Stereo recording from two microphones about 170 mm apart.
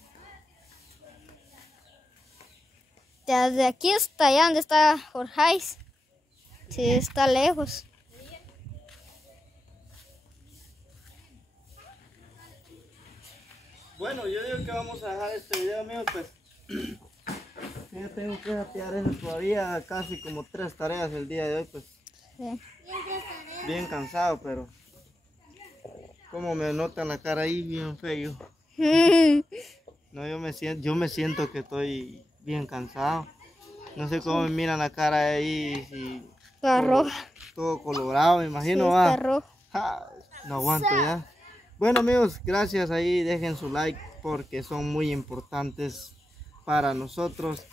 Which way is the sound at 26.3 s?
Centre (ahead or behind).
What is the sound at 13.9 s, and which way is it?
Speech, centre (ahead or behind).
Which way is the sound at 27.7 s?
Centre (ahead or behind).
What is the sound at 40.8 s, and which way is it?
Speech, 40° right (ahead or behind).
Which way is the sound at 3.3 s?
Centre (ahead or behind).